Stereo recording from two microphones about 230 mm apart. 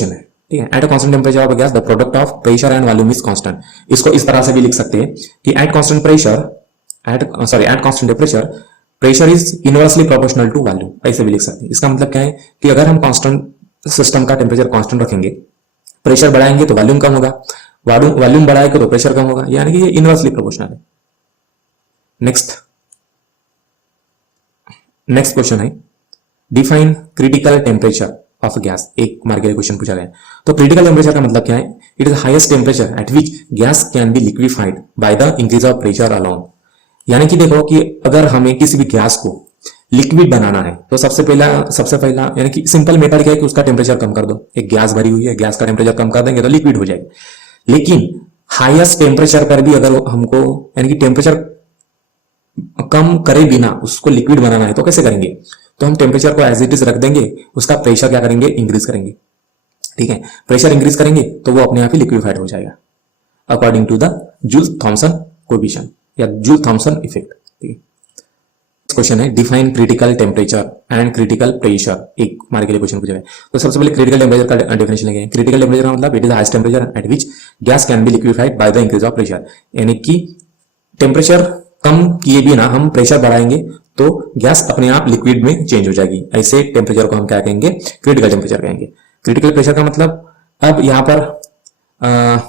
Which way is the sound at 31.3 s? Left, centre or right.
Right.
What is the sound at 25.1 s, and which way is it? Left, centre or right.
Speech, right.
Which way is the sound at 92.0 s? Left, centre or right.
Right.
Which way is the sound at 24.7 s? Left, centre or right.
Right.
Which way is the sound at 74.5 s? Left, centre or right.
Right.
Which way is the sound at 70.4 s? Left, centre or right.
Right.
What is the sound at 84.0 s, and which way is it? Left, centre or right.
A man's voice, right.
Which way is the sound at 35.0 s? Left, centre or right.
Right.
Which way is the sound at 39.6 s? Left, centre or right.
Right.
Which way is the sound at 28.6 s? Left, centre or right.
Right.